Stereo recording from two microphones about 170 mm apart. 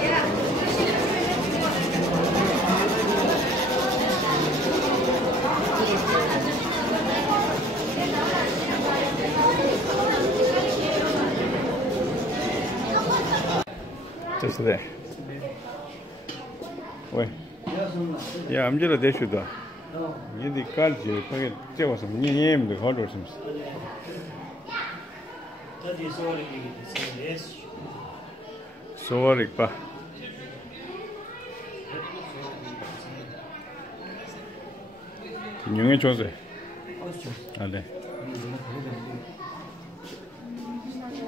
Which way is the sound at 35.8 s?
30° left (ahead or behind).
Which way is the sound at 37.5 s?
25° left (ahead or behind).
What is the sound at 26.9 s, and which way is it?
Speech, centre (ahead or behind).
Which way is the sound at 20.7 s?
20° left (ahead or behind).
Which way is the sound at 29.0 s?
10° left (ahead or behind).